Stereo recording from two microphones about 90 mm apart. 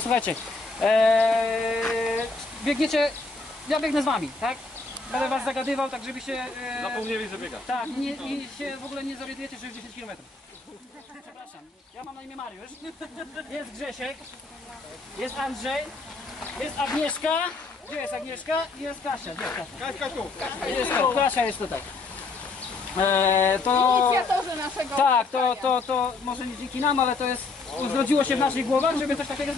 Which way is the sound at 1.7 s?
Centre (ahead or behind).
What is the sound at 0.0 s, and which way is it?
Speech, 15° left (ahead or behind).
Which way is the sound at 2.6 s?
Centre (ahead or behind).